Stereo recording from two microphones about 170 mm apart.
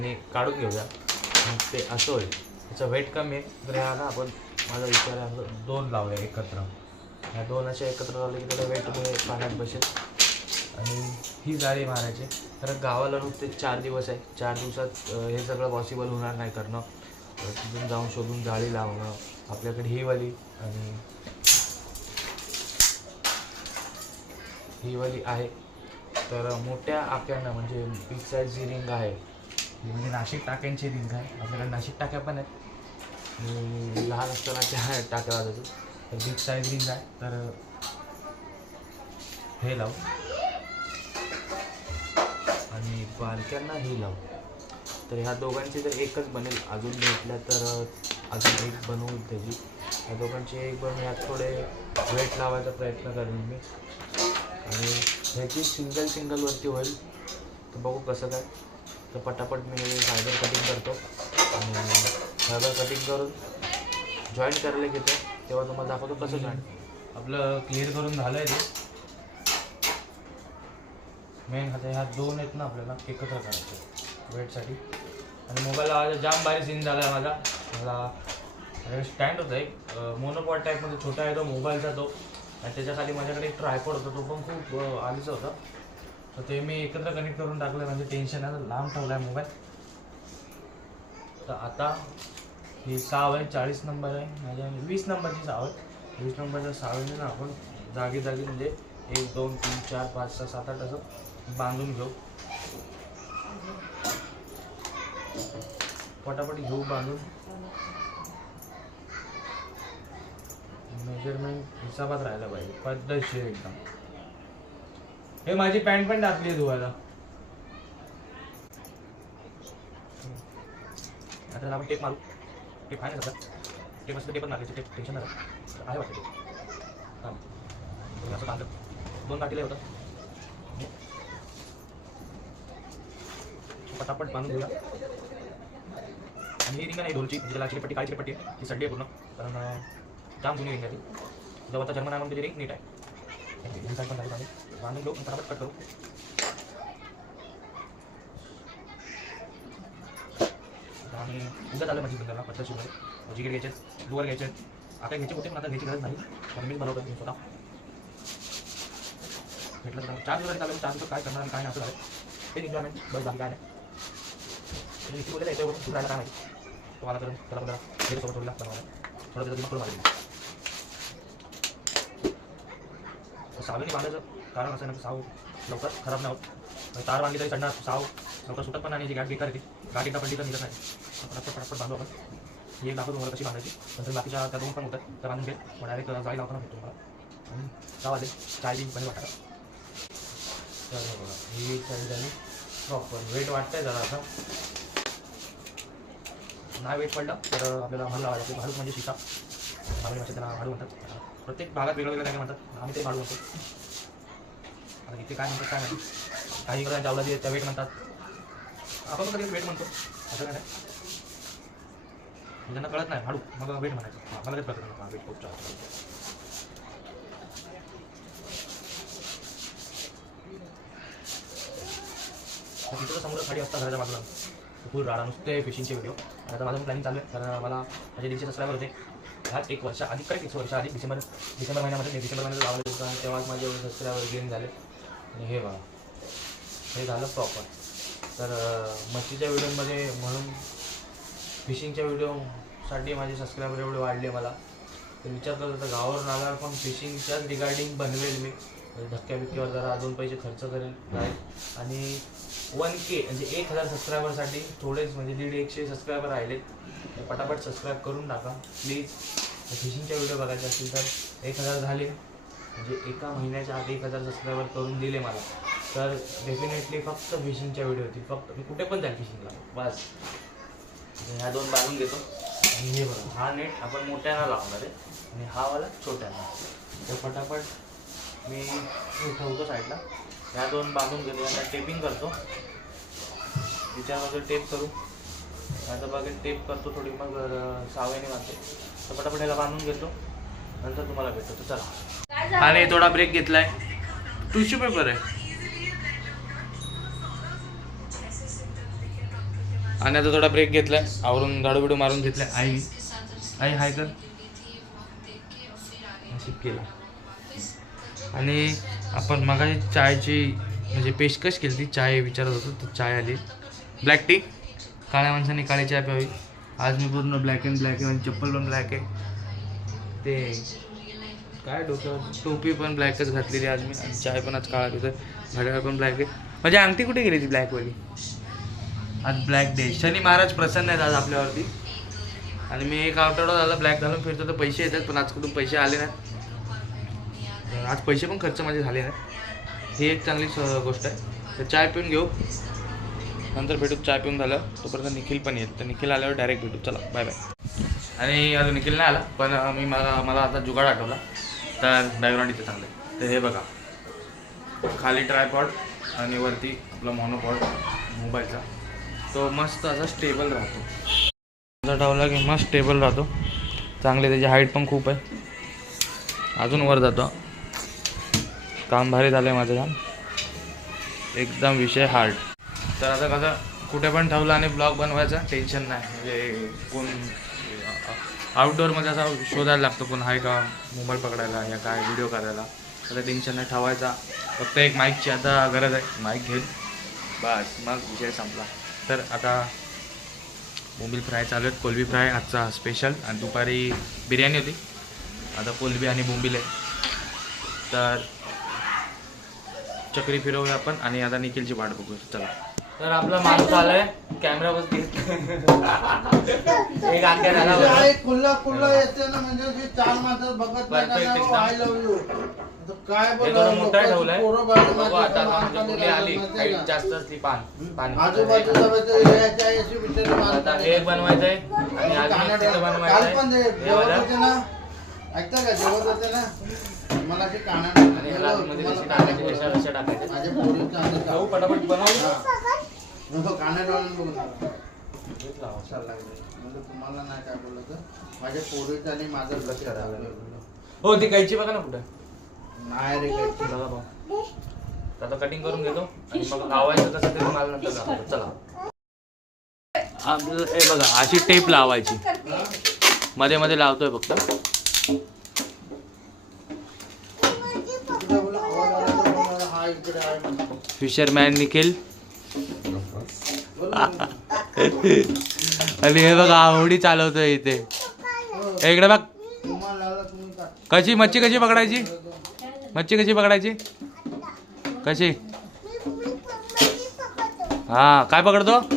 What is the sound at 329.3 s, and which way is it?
A man's voice, 5° left (ahead or behind).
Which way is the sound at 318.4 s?
10° left (ahead or behind).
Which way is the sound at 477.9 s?
Centre (ahead or behind).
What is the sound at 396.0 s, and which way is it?
Speech, centre (ahead or behind).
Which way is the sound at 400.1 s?
10° left (ahead or behind).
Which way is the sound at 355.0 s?
10° left (ahead or behind).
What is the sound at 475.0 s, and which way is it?
Speech, centre (ahead or behind).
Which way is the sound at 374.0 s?
Centre (ahead or behind).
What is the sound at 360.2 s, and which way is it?
Speech, 10° left (ahead or behind).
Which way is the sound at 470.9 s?
Centre (ahead or behind).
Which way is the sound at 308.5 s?
5° right (ahead or behind).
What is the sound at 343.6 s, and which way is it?
Speech, 5° right (ahead or behind).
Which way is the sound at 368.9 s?
5° right (ahead or behind).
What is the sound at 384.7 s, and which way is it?
Speech, centre (ahead or behind).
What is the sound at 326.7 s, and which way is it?
A man's voice, 10° right (ahead or behind).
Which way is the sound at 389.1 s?
Centre (ahead or behind).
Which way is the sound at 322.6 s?
Centre (ahead or behind).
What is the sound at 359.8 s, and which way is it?
A man's voice, centre (ahead or behind).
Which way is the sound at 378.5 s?
Centre (ahead or behind).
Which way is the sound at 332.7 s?
Centre (ahead or behind).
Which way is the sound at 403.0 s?
20° right (ahead or behind).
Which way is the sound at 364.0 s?
15° right (ahead or behind).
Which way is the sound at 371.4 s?
10° right (ahead or behind).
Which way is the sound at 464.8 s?
5° right (ahead or behind).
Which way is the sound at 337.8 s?
5° left (ahead or behind).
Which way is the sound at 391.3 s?
5° left (ahead or behind).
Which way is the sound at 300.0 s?
Centre (ahead or behind).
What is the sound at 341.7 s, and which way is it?
Speech, centre (ahead or behind).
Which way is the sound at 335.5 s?
Centre (ahead or behind).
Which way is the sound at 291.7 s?
Centre (ahead or behind).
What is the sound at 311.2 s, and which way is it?
A man's voice, 5° left (ahead or behind).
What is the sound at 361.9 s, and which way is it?
A man's voice, centre (ahead or behind).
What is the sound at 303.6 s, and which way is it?
Speech, 15° left (ahead or behind).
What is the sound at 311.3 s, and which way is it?
A man's voice, centre (ahead or behind).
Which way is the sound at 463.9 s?
5° right (ahead or behind).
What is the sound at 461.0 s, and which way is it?
Speech, centre (ahead or behind).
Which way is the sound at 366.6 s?
Centre (ahead or behind).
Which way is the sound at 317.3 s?
20° left (ahead or behind).